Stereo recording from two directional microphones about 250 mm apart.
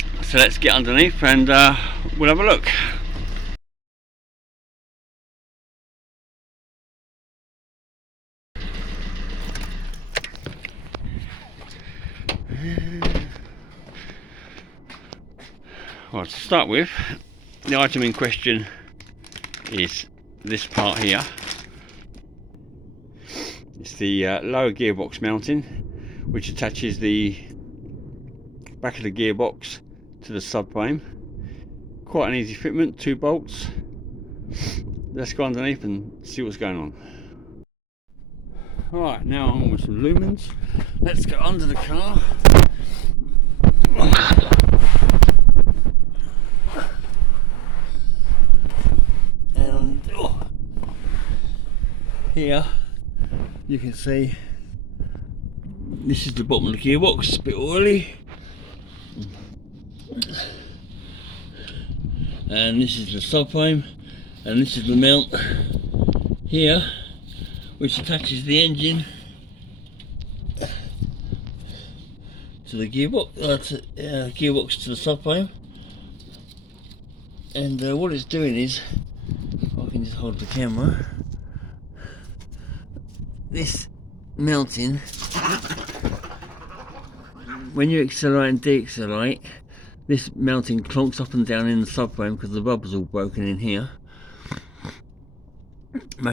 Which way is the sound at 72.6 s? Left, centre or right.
Left.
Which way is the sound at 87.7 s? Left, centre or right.
Centre.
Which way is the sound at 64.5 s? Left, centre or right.
Left.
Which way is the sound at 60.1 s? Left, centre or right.
Left.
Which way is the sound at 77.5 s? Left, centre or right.
Left.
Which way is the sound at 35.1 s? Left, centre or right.
Centre.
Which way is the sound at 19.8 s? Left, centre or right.
Centre.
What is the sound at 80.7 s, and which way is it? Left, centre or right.
Speech, centre.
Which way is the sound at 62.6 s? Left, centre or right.
Left.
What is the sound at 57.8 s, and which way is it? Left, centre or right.
Speech, left.